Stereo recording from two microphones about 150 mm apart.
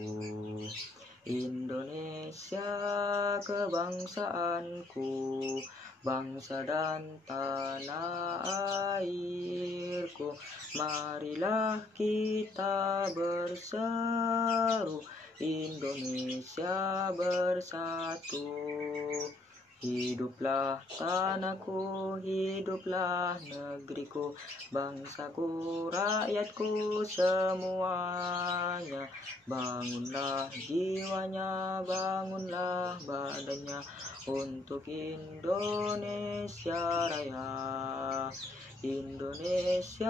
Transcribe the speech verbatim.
Indonesia kebangsaanku, bangsa dan tanah airku. Marilah kita berseru, Indonesia bersatu. Hiduplah tanahku, hiduplah negeriku, bangsaku, rakyatku semuanya. Bangunlah jiwanya, bangunlah badannya untuk Indonesia Raya. Indonesia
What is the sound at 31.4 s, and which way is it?
Mantra, 20° right (ahead or behind).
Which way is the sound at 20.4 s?
25° right (ahead or behind).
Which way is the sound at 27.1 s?
20° right (ahead or behind).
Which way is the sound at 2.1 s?
25° right (ahead or behind).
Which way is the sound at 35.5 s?
20° right (ahead or behind).